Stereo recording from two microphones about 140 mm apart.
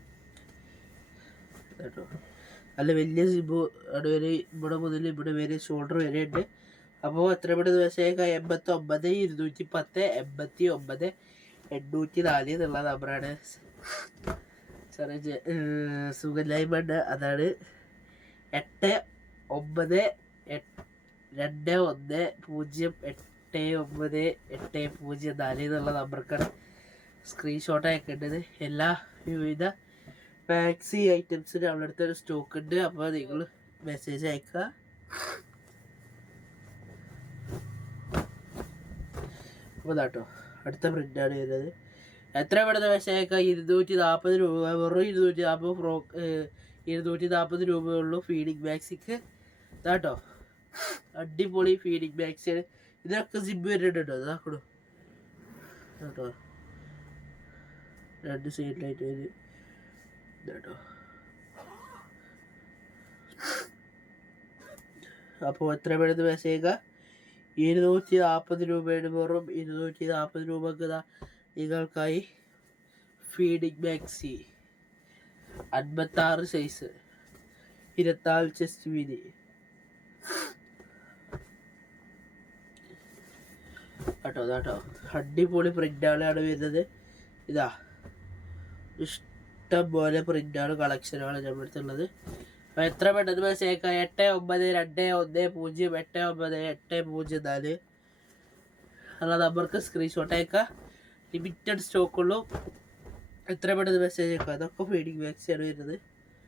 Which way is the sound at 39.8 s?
5° left (ahead or behind).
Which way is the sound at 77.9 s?
5° left (ahead or behind).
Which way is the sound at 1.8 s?
5° left (ahead or behind).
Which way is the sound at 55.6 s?
5° left (ahead or behind).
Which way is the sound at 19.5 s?
10° left (ahead or behind).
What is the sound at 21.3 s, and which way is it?
Speech, 5° left (ahead or behind).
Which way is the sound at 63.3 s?
Centre (ahead or behind).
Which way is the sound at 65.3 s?
10° left (ahead or behind).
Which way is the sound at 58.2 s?
5° left (ahead or behind).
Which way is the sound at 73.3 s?
10° left (ahead or behind).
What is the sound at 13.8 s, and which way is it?
Crow, 5° left (ahead or behind).